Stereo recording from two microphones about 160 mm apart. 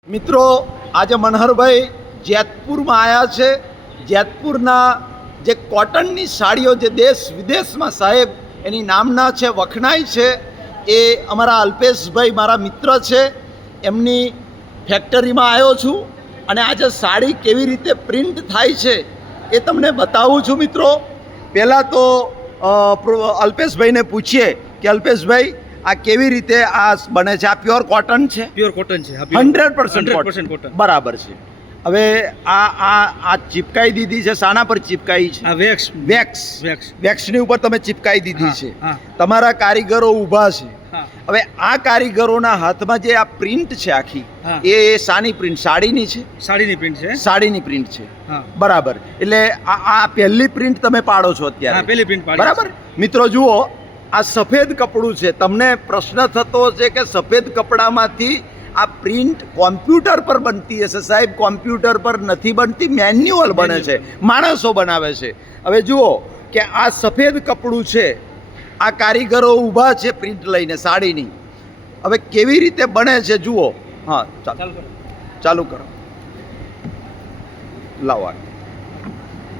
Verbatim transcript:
મિત્રો, આજે મનહરભાઈ જેતપુરમાં આવ્યા છે. જેતપુરના જે કોટનની સાડીઓ જે દેશ વિદેશમાં સાહેબ એની નામના છે, વખણાય છે, એ અમારા અલ્પેશભાઈ મારા મિત્ર છે, એમની ફેક્ટરીમાં આવ્યો છું અને આજે સાડી કેવી રીતે પ્રિન્ટ થાય છે એ તમને બતાવું છું. મિત્રો, પહેલાં તો અલ્પેશભાઈને પૂછીએ કે અલ્પેશભાઈ આ કેવી રીતે આ બને છે? આ પ્યોર કોટન છે? પ્યોર કોટન છે, હંડ્રેડ પર્સન્ટ કોટન. બરાબર છે. હવે આ આ આ ચિપકાઈ દીધી છે. શાના પર ચિપકાઈ છે? આ વેક્સ વેક્સ વેક્સ વેક્સની ઉપર તમે ચિપકાઈ દીધી છે. તમારા કારીગરો ઊભા છે. હવે આ કારીગરોના હાથમાં જે આ પ્રિન્ટ છે આખી, એ શાની પ્રિન્ટ? સાડીની છે. સાડીની પ્રિન્ટ છે. સાડીની પ્રિન્ટ છે. બરાબર. એટલે આ આ પહેલી પ્રિન્ટ તમે પાડો છો અત્યારે? પહેલી પ્રિન્ટ પાડી. બરાબર. મિત્રો જુઓ, આ સફેદ કપડું છે. તમને પ્રશ્ન થતો હશે કે સફેદ કપડામાંથી આ પ્રિન્ટ કોમ્પ્યુટર પર બનતી હશે. સાહેબ, કોમ્પ્યુટર પર નથી બનતી, મેન્યુઅલ બને છે, માણસો બનાવે છે. હવે જુઓ કે આ સફેદ કપડું છે, આ કારીગરો ઊભા છે પ્રિન્ટ લઈને સાડીની. હવે કેવી રીતે બને છે જુઓ. હા, ચાલુ ચાલુ કરો. લાવો.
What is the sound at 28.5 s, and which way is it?
Speech, 85° left.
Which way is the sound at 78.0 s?
5° left (ahead or behind).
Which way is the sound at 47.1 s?
5° left (ahead or behind).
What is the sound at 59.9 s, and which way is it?
A man's voice, 15° left (ahead or behind).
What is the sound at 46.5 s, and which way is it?
Speech, 90° left.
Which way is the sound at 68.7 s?
5° left (ahead or behind).